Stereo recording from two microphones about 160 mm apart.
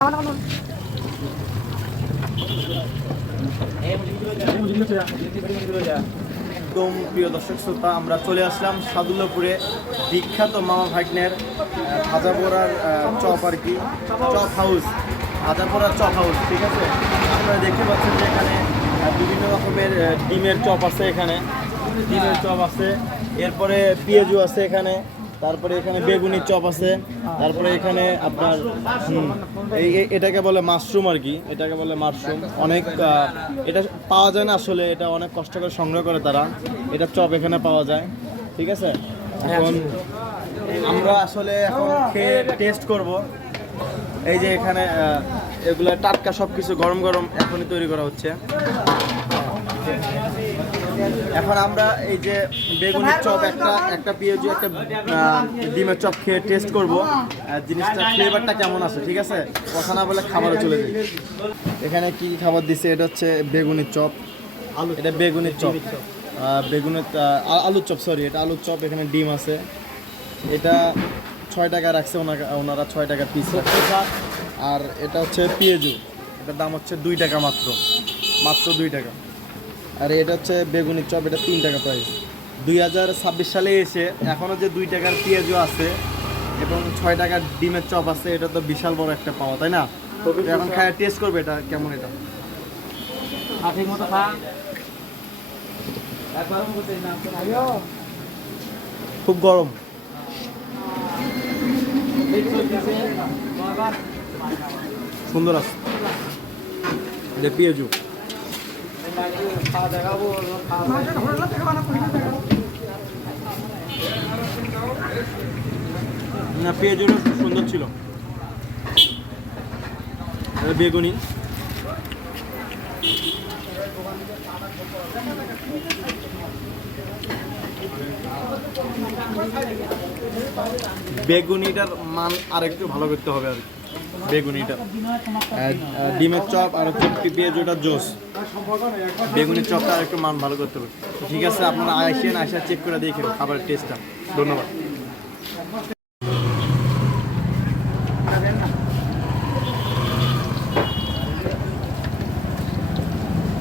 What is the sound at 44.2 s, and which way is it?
Speech, 15° right (ahead or behind).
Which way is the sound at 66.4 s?
30° right (ahead or behind).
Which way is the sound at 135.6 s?
35° right (ahead or behind).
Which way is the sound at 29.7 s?
55° right (ahead or behind).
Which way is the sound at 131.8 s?
20° right (ahead or behind).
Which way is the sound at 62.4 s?
50° right (ahead or behind).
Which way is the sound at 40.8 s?
30° right (ahead or behind).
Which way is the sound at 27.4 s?
55° right (ahead or behind).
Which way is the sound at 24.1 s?
25° right (ahead or behind).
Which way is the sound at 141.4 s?
15° right (ahead or behind).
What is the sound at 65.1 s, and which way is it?
Speech, 30° right (ahead or behind).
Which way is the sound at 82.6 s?
45° right (ahead or behind).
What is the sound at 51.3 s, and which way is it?
Speech, 20° right (ahead or behind).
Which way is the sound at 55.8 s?
15° right (ahead or behind).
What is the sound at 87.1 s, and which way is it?
Speech, 10° right (ahead or behind).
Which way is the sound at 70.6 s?
45° right (ahead or behind).